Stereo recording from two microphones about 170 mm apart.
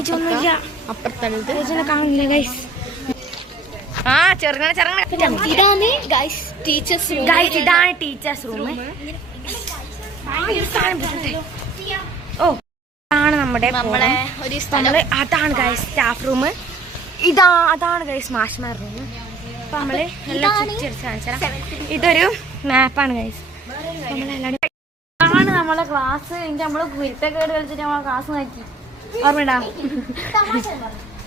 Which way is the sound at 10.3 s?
15° right (ahead or behind).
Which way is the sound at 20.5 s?
25° left (ahead or behind).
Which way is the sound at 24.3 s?
5° left (ahead or behind).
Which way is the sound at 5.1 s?
40° left (ahead or behind).